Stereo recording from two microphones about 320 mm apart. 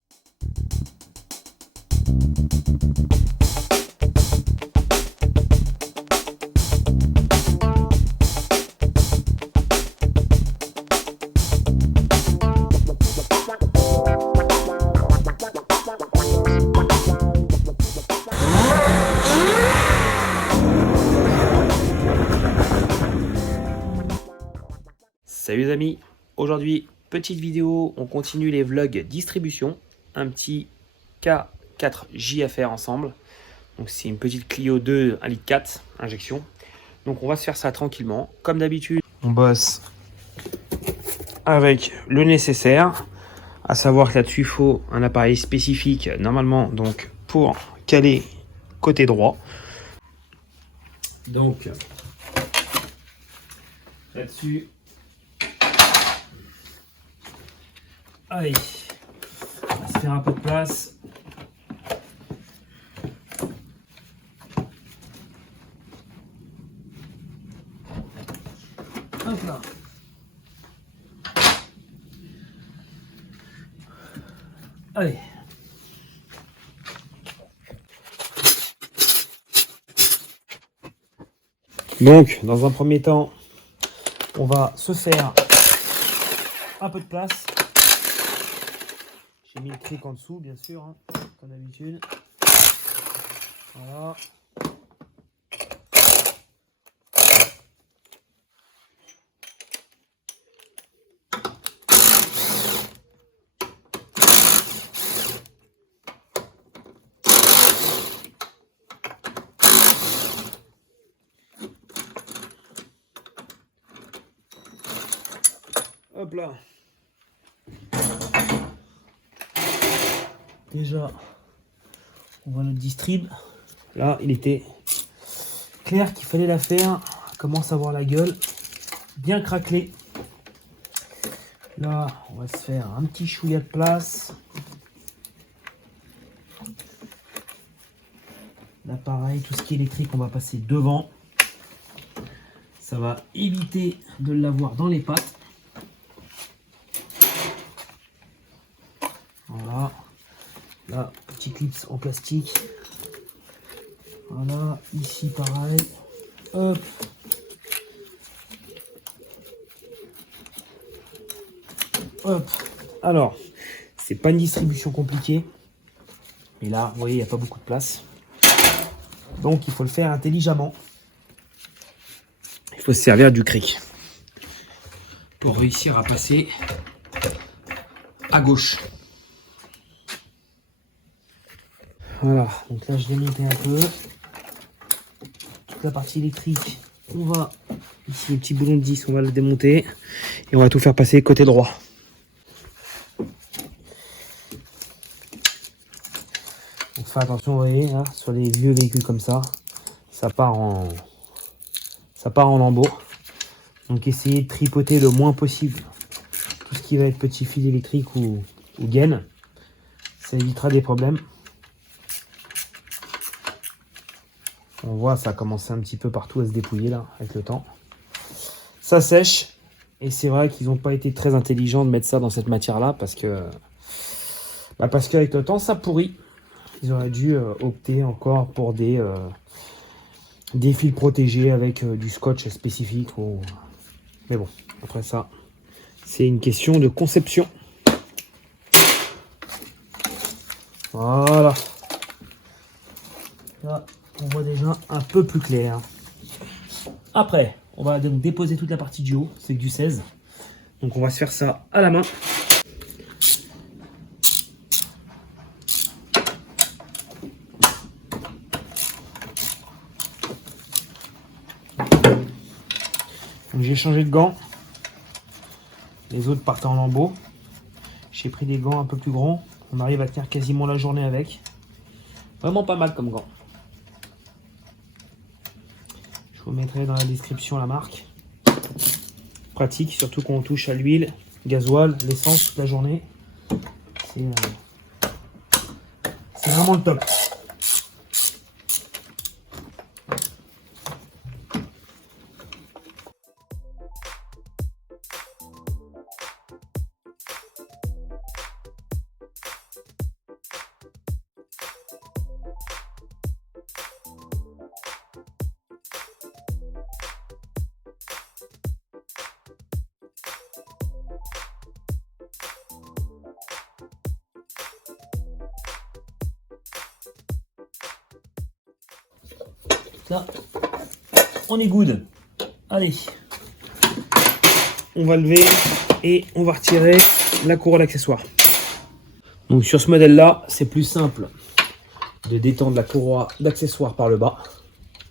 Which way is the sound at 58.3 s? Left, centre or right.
Centre.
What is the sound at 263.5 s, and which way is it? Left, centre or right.
Tick-tock, centre.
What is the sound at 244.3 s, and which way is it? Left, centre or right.
Speech, centre.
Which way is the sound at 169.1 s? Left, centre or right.
Centre.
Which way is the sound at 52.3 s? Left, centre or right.
Centre.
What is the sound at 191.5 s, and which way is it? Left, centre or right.
Speech, centre.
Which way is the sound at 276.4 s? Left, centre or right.
Centre.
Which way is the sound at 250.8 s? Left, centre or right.
Right.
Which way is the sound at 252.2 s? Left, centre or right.
Centre.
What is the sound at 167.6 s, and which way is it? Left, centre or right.
Speech, centre.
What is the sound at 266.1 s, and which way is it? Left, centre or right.
Speech, centre.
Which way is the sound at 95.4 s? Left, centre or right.
Centre.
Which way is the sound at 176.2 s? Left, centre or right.
Centre.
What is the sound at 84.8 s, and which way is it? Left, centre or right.
Coin, centre.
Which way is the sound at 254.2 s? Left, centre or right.
Centre.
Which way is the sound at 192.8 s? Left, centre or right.
Centre.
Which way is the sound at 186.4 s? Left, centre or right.
Centre.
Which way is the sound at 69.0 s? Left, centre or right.
Centre.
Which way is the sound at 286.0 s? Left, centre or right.
Centre.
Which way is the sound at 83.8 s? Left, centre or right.
Centre.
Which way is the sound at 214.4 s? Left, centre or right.
Centre.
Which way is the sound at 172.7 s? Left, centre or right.
Centre.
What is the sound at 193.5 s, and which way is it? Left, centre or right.
Mechanisms, centre.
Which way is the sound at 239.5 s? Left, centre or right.
Centre.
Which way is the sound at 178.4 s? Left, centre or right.
Centre.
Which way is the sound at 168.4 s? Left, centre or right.
Right.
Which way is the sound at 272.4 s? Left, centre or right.
Centre.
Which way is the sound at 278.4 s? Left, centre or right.
Centre.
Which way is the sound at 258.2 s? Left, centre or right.
Centre.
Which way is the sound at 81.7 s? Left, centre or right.
Right.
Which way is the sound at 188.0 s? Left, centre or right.
Centre.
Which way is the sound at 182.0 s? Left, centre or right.
Right.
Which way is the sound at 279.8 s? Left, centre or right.
Centre.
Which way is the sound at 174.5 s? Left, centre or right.
Centre.